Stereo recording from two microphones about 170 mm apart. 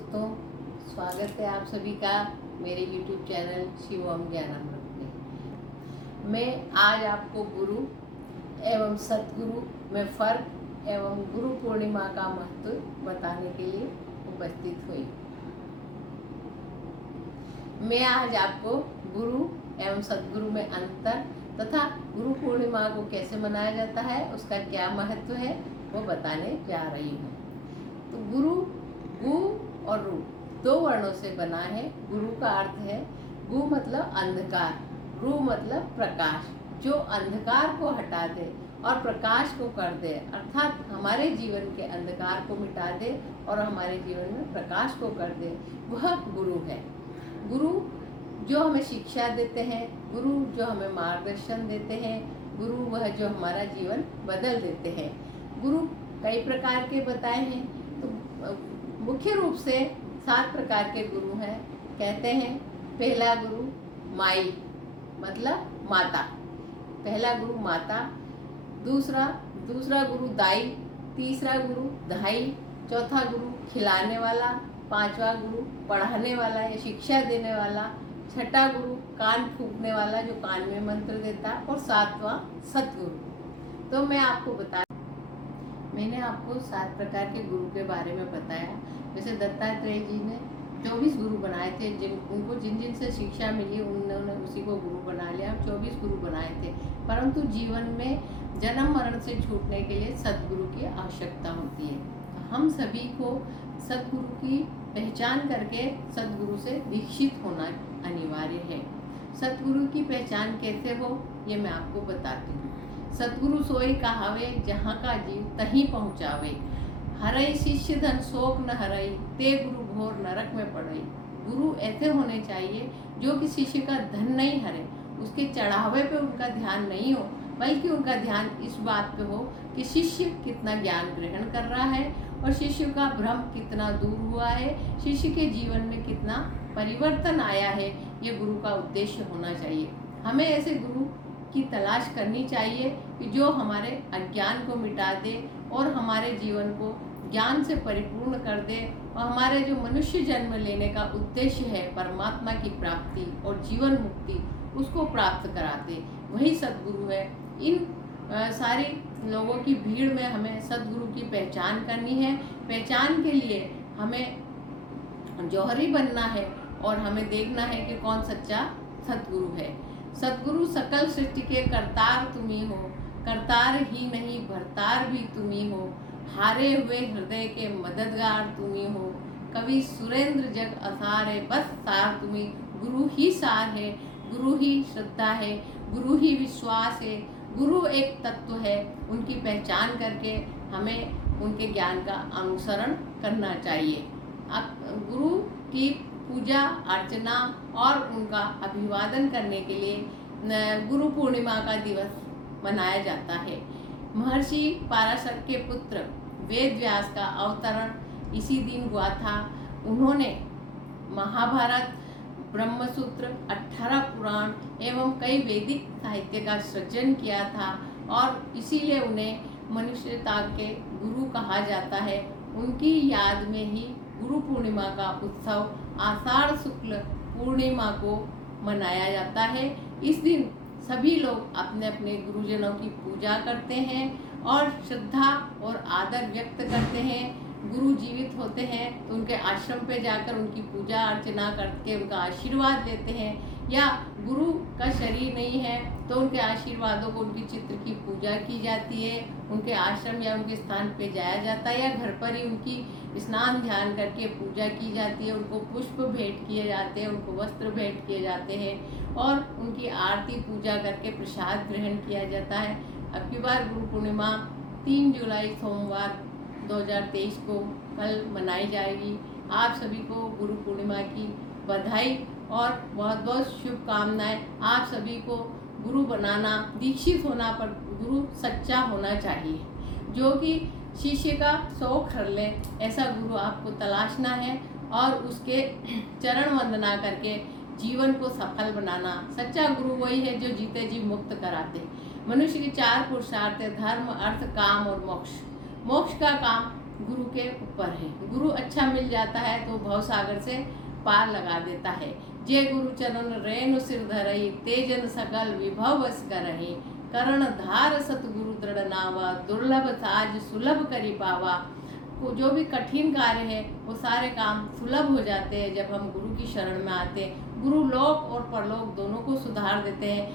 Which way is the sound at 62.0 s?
20° right (ahead or behind).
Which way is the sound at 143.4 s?
25° right (ahead or behind).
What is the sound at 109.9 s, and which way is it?
A woman's voice, 25° right (ahead or behind).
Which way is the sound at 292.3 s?
30° right (ahead or behind).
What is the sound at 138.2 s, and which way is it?
A woman's voice, 25° right (ahead or behind).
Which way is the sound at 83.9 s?
25° right (ahead or behind).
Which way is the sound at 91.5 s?
25° right (ahead or behind).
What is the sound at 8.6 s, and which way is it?
A woman's voice, 20° right (ahead or behind).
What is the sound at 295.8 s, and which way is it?
A woman's voice, 30° right (ahead or behind).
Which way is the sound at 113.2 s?
25° right (ahead or behind).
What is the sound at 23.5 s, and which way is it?
A woman's voice, 20° right (ahead or behind).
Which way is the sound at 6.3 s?
20° right (ahead or behind).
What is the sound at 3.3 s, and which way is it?
A woman's voice, 25° right (ahead or behind).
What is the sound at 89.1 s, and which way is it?
A woman's voice, 25° right (ahead or behind).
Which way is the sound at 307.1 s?
30° right (ahead or behind).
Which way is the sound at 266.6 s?
30° right (ahead or behind).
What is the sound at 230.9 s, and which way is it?
A woman's voice, 30° right (ahead or behind).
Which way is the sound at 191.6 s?
25° right (ahead or behind).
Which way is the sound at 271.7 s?
30° right (ahead or behind).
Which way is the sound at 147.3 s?
25° right (ahead or behind).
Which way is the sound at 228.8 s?
30° right (ahead or behind).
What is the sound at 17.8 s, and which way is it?
A woman's voice, 20° right (ahead or behind).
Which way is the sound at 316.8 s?
30° right (ahead or behind).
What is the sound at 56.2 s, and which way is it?
A woman's voice, 20° right (ahead or behind).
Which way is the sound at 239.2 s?
30° right (ahead or behind).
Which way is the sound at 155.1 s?
25° right (ahead or behind).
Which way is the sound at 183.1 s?
25° right (ahead or behind).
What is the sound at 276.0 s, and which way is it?
A woman's voice, 30° right (ahead or behind).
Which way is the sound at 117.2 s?
25° right (ahead or behind).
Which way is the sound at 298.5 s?
30° right (ahead or behind).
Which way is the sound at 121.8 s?
25° right (ahead or behind).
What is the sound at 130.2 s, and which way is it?
A woman's voice, 25° right (ahead or behind).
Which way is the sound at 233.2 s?
30° right (ahead or behind).